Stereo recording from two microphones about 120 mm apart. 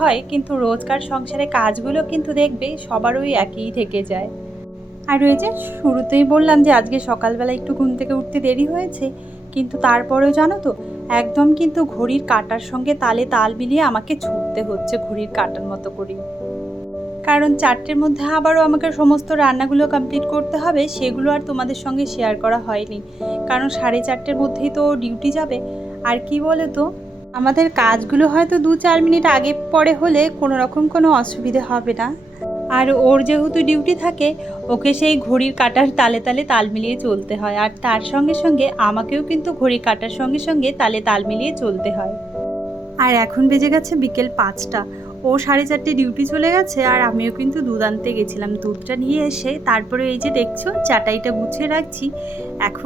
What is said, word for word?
হয়, কিন্তু রোজকার সংসারে কাজগুলো কিন্তু দেখবে সবারই একই থেকে যায়। আর ওই যে শুরুতেই বললাম যে আজকে সকালবেলা একটু ঘুম থেকে উঠতে দেরি হয়েছে, কিন্তু তারপরেও জানো তো একদম কিন্তু ঘড়ির কাঁটার সঙ্গে তালে তাল মিলিয়ে আমাকে ছুটতে হচ্ছে ঘড়ির কাঁটার মতো করে, কারণ চারটের মধ্যে আবারও আমাকে সমস্ত রান্নাগুলো কমপ্লিট করতে হবে। সেগুলো আর তোমাদের সঙ্গে শেয়ার করা হয়নি, কারণ সাড়ে চারটের মধ্যেই তো ডিউটি যাবে। আর কি বলো তো, আমাদের কাজগুলো হয়তো দু চার মিনিট আগে পরে হলে কোনো রকম কোনো অসুবিধে হবে না। আর ওর যেহেতু ডিউটি থাকে, ওকে সেই ঘড়ির কাঁটার তালে তালে তাল মিলিয়ে চলতে হয়, আর তার সঙ্গে সঙ্গে আমাকেও কিন্তু ঘড়ির কাঁটার সঙ্গে সঙ্গে তালে তাল মিলিয়ে চলতে হয়। আর এখন বেজে গেছে বিকেল পাঁচটা, ও সাড়ে চারটে ডিউটি চলে গেছে, আর আমিও কিন্তু দুধ আনতে গেছিলাম। দুধটা নিয়ে এসে তারপরে এই যে দেখছো চাটাইটা গুছিয়ে রাখছি। এখন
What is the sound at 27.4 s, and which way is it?
A woman's voice, 25° right (ahead or behind).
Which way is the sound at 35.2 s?
Centre (ahead or behind).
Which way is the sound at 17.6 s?
10° right (ahead or behind).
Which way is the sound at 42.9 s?
25° right (ahead or behind).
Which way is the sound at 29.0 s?
Centre (ahead or behind).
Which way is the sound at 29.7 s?
15° right (ahead or behind).